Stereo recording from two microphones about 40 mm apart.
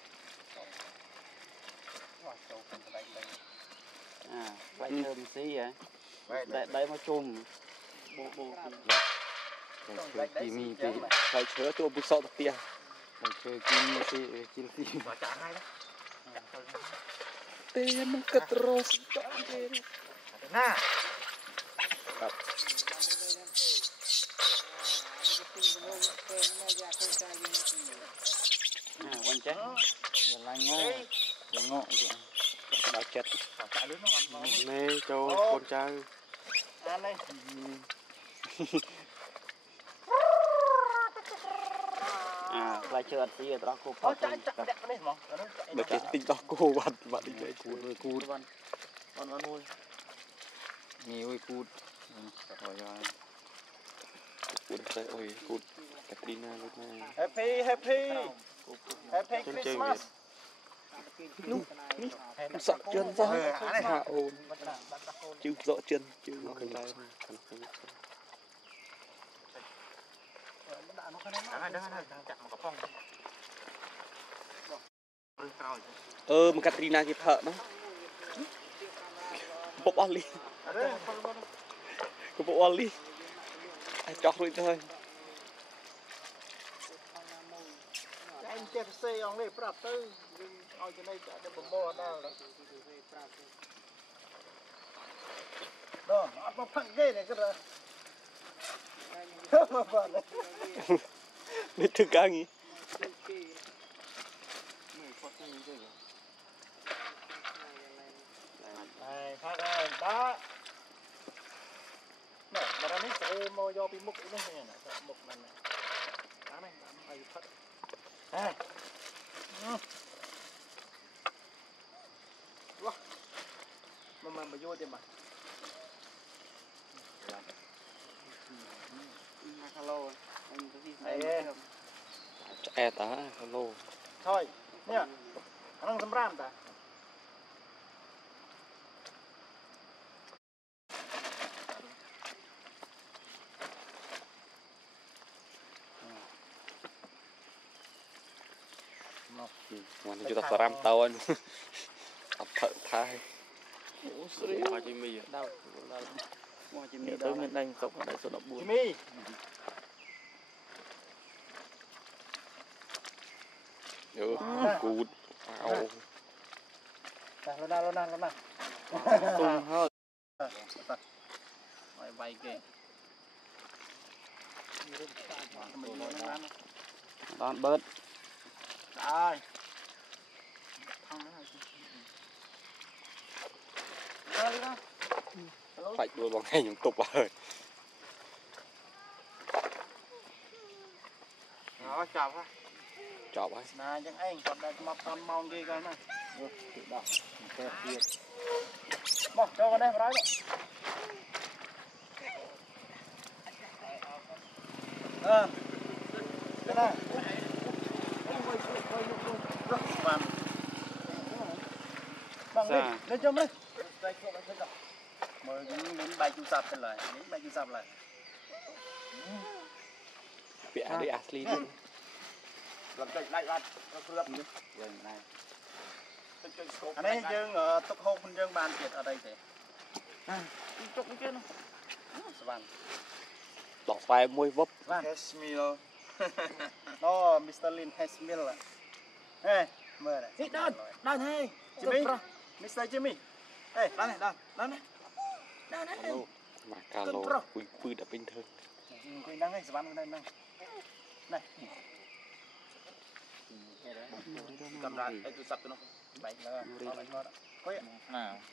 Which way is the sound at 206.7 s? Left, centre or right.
Centre.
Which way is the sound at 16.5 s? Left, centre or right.
Centre.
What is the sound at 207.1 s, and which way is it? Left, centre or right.
Vehicle, left.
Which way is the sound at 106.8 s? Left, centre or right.
Centre.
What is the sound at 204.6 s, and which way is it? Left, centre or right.
Horse, left.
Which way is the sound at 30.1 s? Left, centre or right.
Left.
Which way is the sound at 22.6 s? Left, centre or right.
Centre.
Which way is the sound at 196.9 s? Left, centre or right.
Centre.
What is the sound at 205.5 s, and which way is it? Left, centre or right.
Vehicle, left.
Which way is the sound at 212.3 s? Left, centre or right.
Centre.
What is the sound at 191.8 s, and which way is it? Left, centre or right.
Speech, centre.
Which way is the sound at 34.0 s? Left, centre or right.
Left.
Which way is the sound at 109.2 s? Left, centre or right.
Centre.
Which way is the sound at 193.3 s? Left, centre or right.
Centre.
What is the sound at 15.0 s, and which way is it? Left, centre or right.
Speech, centre.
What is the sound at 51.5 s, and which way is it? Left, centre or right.
Speech, centre.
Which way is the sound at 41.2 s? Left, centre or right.
Centre.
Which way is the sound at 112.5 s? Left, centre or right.
Centre.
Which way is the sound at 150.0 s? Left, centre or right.
Centre.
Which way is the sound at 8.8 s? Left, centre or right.
Centre.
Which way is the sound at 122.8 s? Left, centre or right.
Centre.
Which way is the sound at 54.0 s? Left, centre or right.
Centre.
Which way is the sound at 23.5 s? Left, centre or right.
Centre.